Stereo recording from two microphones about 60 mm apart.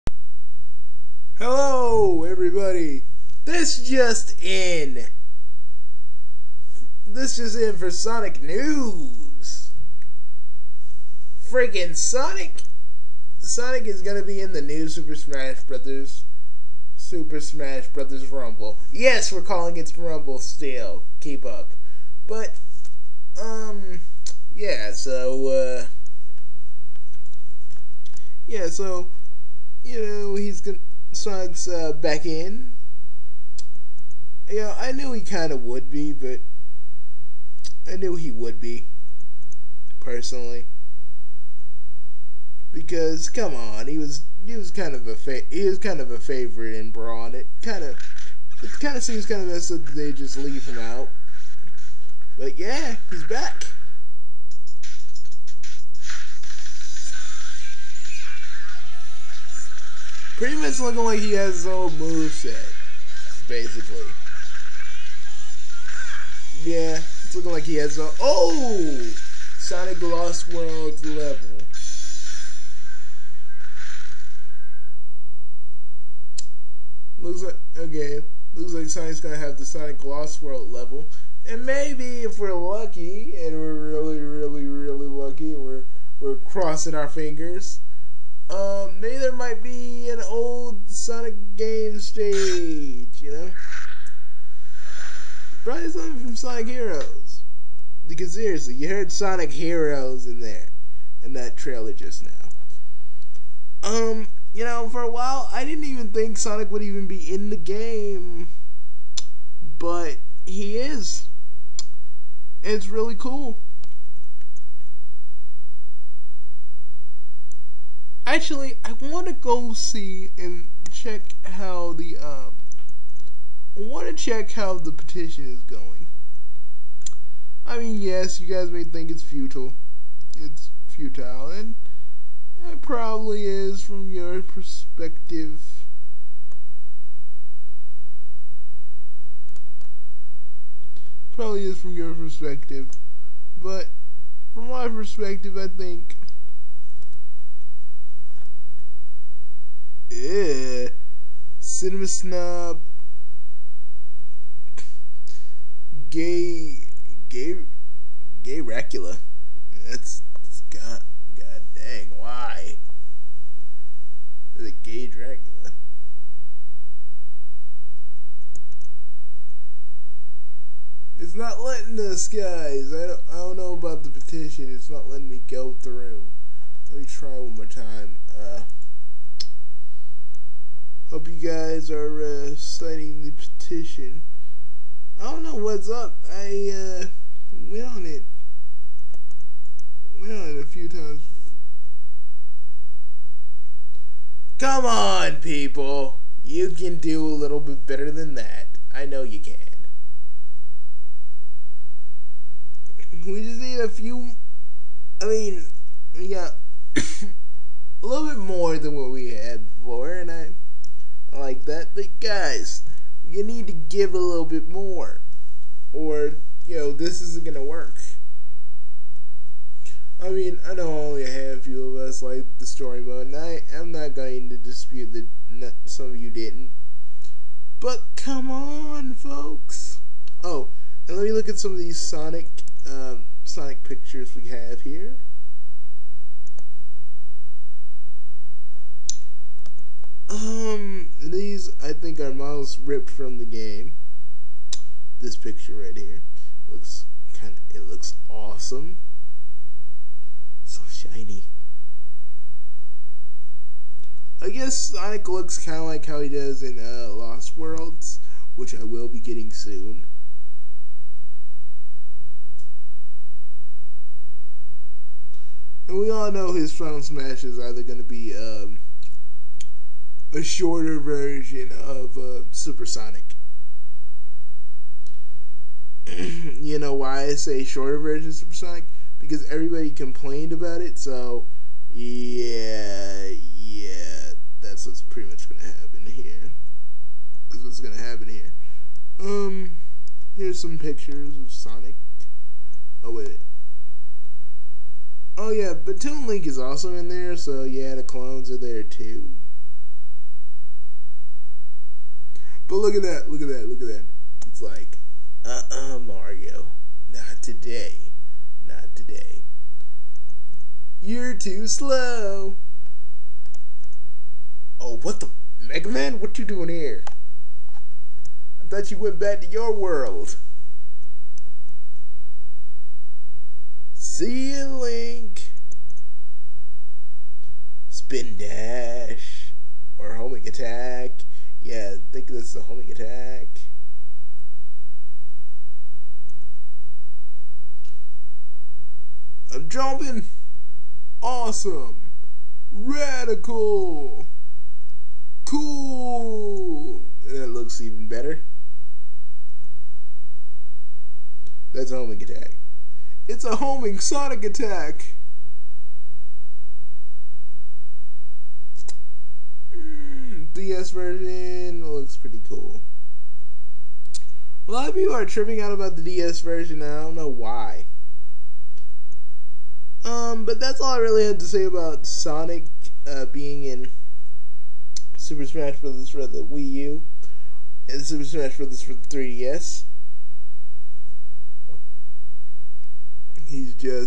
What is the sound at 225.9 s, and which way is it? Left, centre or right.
Speech, centre.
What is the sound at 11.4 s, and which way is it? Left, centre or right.
Speech, centre.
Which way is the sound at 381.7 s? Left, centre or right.
Left.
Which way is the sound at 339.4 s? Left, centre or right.
Centre.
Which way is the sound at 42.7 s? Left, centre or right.
Centre.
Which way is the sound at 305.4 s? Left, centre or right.
Centre.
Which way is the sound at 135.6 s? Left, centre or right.
Centre.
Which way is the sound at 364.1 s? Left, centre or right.
Centre.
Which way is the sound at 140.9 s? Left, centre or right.
Centre.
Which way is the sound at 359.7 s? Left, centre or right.
Centre.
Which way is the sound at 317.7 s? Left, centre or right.
Centre.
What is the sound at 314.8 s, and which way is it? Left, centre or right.
Speech, centre.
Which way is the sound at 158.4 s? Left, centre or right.
Centre.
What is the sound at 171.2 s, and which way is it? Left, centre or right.
Speech, centre.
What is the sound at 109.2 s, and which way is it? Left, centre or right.
Clicking, centre.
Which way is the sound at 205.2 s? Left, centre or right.
Centre.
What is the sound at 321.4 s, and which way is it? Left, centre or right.
Clicking, centre.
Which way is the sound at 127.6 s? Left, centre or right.
Centre.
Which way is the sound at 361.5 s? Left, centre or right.
Centre.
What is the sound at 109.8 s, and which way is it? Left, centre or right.
Speech, centre.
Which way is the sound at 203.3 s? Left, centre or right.
Centre.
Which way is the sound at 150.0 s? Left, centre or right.
Centre.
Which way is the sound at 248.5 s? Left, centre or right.
Centre.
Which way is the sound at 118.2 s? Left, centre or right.
Centre.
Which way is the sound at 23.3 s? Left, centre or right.
Centre.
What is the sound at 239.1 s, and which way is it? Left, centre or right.
Clicking, centre.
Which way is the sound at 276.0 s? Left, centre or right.
Centre.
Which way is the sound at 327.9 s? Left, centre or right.
Centre.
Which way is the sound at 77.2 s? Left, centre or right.
Centre.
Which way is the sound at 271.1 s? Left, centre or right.
Centre.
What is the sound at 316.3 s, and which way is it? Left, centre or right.
Speech, centre.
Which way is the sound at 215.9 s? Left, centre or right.
Centre.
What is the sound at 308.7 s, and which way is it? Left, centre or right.
Clicking, centre.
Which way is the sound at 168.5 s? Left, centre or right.
Centre.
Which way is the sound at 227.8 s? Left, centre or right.
Centre.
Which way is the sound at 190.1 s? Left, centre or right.
Centre.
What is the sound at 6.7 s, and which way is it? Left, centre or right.
Speech, centre.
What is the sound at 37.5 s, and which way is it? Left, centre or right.
Speech, centre.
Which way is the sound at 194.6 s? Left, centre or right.
Centre.